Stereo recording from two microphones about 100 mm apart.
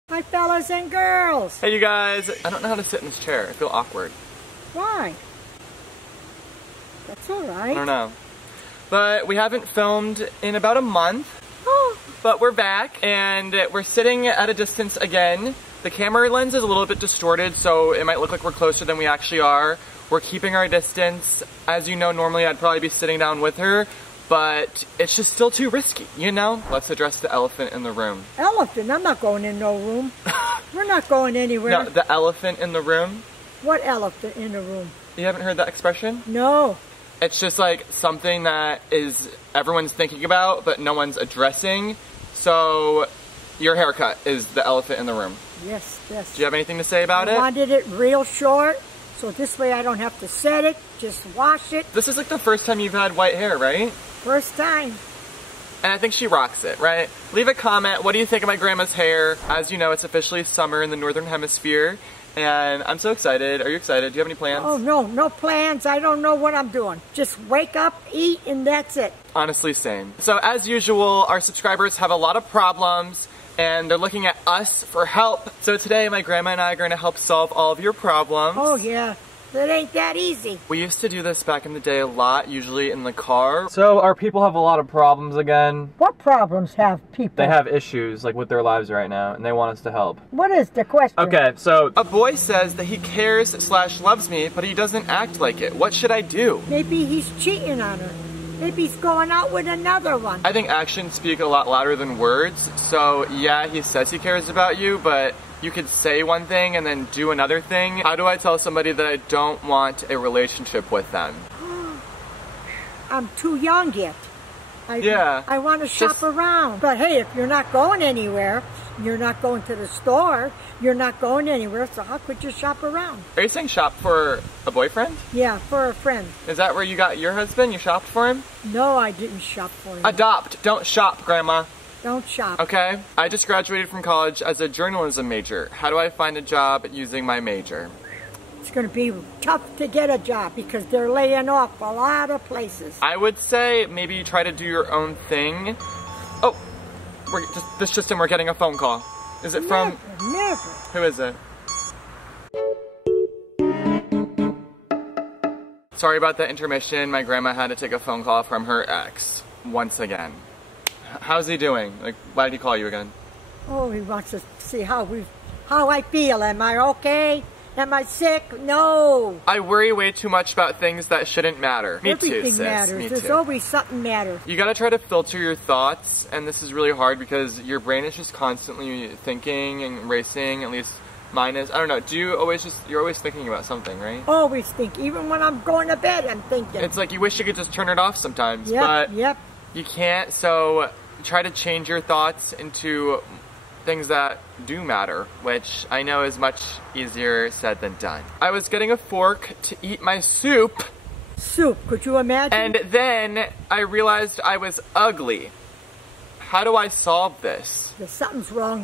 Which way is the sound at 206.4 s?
15° left (ahead or behind).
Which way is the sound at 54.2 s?
30° right (ahead or behind).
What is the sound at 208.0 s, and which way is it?
Speech, 20° right (ahead or behind).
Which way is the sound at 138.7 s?
30° right (ahead or behind).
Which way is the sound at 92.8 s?
15° left (ahead or behind).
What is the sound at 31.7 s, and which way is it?
Speech, 10° left (ahead or behind).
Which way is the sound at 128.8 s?
30° right (ahead or behind).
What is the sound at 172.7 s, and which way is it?
Speech, 20° right (ahead or behind).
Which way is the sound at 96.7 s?
20° right (ahead or behind).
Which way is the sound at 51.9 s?
15° left (ahead or behind).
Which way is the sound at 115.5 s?
25° right (ahead or behind).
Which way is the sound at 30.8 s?
25° right (ahead or behind).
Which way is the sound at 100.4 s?
10° left (ahead or behind).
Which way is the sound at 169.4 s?
15° left (ahead or behind).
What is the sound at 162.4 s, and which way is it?
Speech, 10° left (ahead or behind).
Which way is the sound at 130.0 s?
15° left (ahead or behind).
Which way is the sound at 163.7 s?
35° right (ahead or behind).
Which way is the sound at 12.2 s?
10° left (ahead or behind).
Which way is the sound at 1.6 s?
15° left (ahead or behind).